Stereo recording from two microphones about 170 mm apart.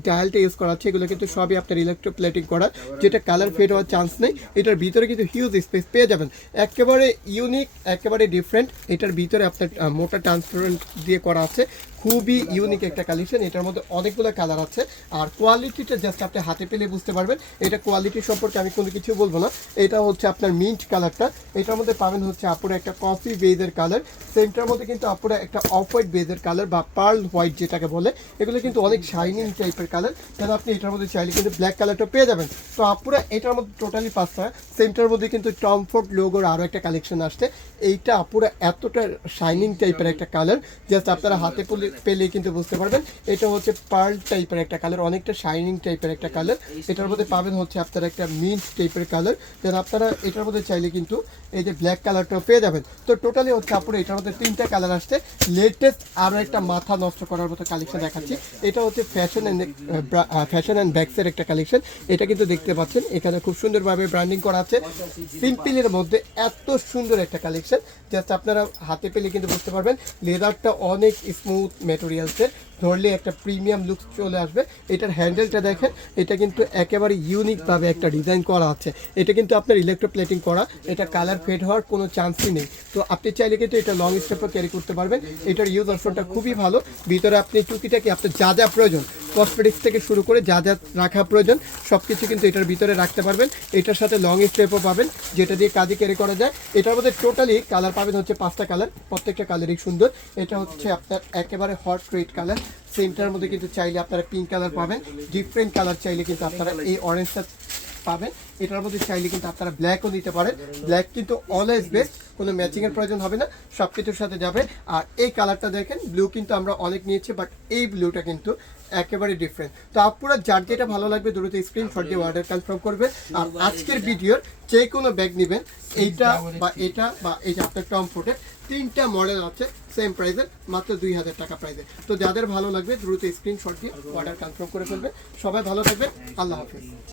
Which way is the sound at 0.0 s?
35° left (ahead or behind).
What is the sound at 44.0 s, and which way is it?
Speech, 35° left (ahead or behind).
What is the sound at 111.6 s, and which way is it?
Speech, 20° left (ahead or behind).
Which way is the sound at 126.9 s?
30° left (ahead or behind).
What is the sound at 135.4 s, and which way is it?
Speech, 35° left (ahead or behind).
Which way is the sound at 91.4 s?
55° left (ahead or behind).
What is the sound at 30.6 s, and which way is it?
Speech, 15° left (ahead or behind).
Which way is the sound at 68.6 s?
25° left (ahead or behind).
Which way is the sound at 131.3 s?
30° left (ahead or behind).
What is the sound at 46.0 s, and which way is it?
Speech, 30° left (ahead or behind).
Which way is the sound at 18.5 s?
25° left (ahead or behind).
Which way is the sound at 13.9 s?
30° left (ahead or behind).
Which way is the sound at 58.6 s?
30° left (ahead or behind).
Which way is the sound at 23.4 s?
20° left (ahead or behind).